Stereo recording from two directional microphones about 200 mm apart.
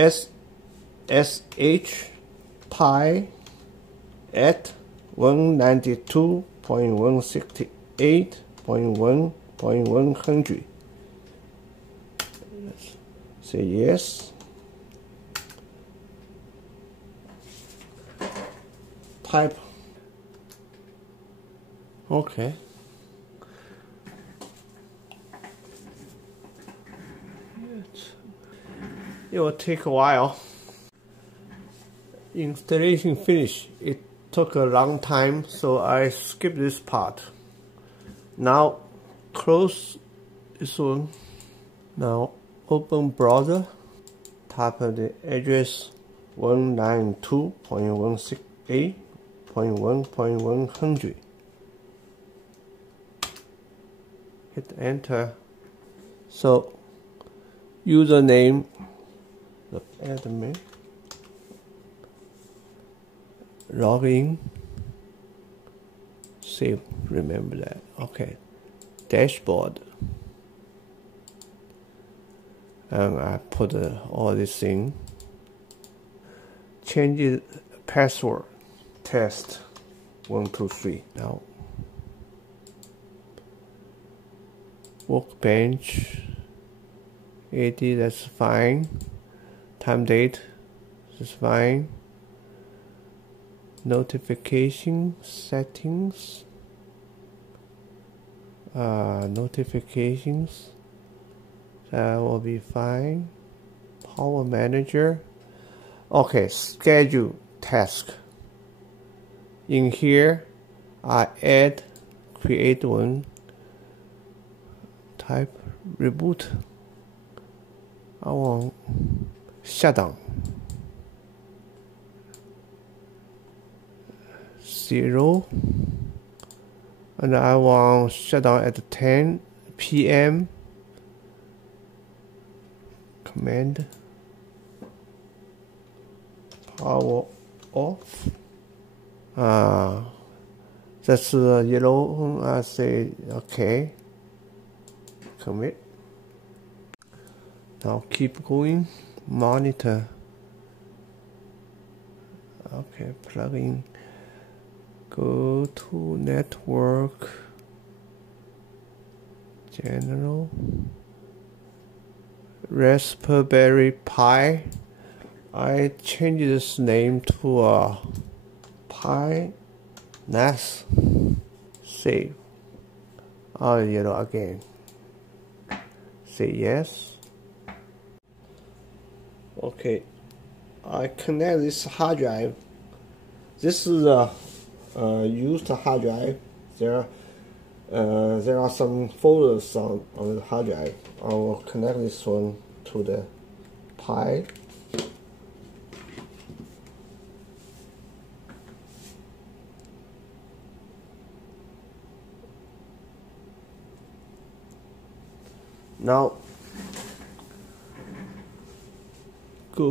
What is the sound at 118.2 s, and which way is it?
Speech, 30° right (ahead or behind).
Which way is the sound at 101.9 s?
45° right (ahead or behind).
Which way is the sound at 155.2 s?
60° right (ahead or behind).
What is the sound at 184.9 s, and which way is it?
Speech, 35° right (ahead or behind).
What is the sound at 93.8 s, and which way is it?
Speech, 40° right (ahead or behind).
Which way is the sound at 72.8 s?
35° right (ahead or behind).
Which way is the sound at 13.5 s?
30° right (ahead or behind).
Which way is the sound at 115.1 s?
45° right (ahead or behind).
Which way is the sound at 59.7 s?
20° right (ahead or behind).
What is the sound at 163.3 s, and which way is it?
Speech, 50° right (ahead or behind).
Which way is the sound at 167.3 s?
40° right (ahead or behind).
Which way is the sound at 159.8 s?
55° right (ahead or behind).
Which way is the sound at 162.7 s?
50° right (ahead or behind).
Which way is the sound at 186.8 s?
35° right (ahead or behind).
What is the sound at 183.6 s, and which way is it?
Speech, 5° right (ahead or behind).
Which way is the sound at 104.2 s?
45° right (ahead or behind).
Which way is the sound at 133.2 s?
60° right (ahead or behind).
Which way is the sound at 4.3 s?
30° right (ahead or behind).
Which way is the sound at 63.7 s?
45° right (ahead or behind).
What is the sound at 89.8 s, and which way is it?
Speech, 35° right (ahead or behind).